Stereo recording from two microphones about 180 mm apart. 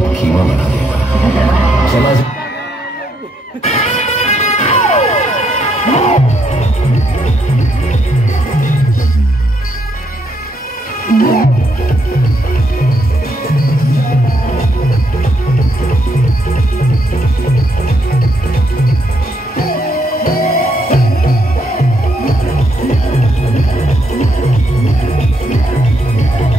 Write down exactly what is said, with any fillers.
कीमा बना देगा। चला जा।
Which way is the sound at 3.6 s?
35° left (ahead or behind).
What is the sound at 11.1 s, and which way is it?
Music, 55° left (ahead or behind).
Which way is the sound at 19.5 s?
55° left (ahead or behind).